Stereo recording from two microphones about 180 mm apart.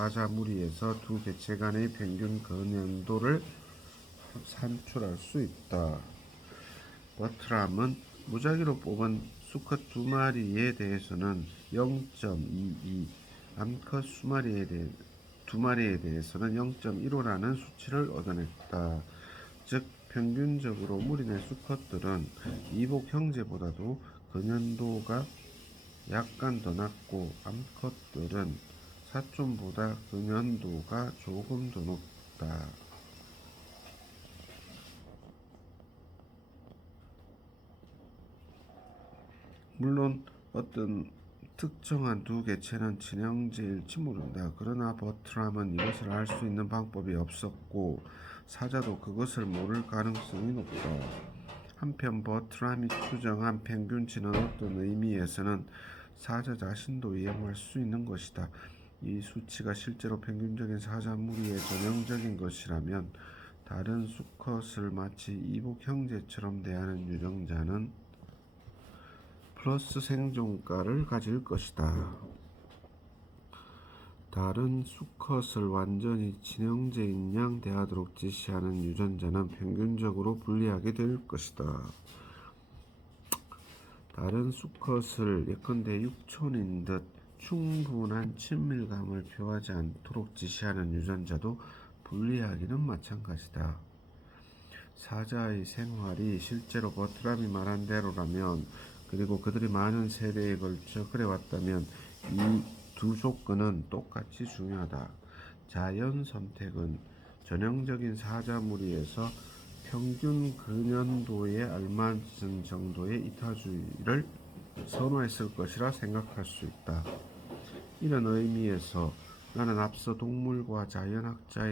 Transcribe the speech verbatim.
가자 무리에서 두 개체 간의 평균 근연도를 산출할 수 있다. 버트람은 무작위로 뽑은 수컷 두 마리에 대해서는 영 점 이이, 암컷 수마리에 대해, 두 마리에 대해서는 영 점 일오라는 수치를 얻어냈다. 즉 평균적으로 무리내 수컷들은 이복 형제보다도 근연도가 약간 더 낮고 암컷들은 사촌보다 근연도가 조금 더 높다. 물론 어떤 특정한 두 개체는 친형제일지 모른다. 그러나 버트람은 이것을 알 수 있는 방법이 없었고 사자도 그것을 모를 가능성이 높다. 한편 버트람이 추정한 평균치는 어떤 의미에서는 사자 자신도 이용할 수 있는 것이다. 이 수치가 실제로 평균적인 사자 무리의 전형적인 것이라면 다른 수컷을 마치 이복 형제처럼 대하는 유전자는 플러스 생존가를 가질 것이다. 다른 수컷을 완전히 친형제인 양 대하도록 지시하는 유전자는 평균적으로 불리하게 될 것이다. 다른 수컷을 예컨대 육촌인 듯 충분한 친밀감을 표하지 않도록 지시하는 유전자도 불리하기는 마찬가지다. 사자의 생활이 실제로 버트람이 말한 대로라면, 그리고 그들이 많은 세대에 걸쳐 그래왔다면 이 두 조건은 똑같이 중요하다. 자연 선택은 전형적인 사자 무리에서 평균 근연도에 알맞은 정도의 이타주의를 선호했을 것이라 생각할 수 있다. 이런 의미에서 나는 앞서 동물과 자연학자의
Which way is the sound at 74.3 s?
10° left (ahead or behind).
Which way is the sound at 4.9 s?
15° left (ahead or behind).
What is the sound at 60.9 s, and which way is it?
Speech, 5° left (ahead or behind).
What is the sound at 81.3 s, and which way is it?
Speech, 5° left (ahead or behind).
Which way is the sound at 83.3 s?
10° left (ahead or behind).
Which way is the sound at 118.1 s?
10° left (ahead or behind).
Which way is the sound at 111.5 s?
5° left (ahead or behind).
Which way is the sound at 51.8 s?
5° left (ahead or behind).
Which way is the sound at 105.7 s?
10° left (ahead or behind).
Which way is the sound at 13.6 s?
5° left (ahead or behind).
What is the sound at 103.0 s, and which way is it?
Speech, 15° left (ahead or behind).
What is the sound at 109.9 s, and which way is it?
Speech, 25° left (ahead or behind).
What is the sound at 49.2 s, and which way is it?
Speech, 5° left (ahead or behind).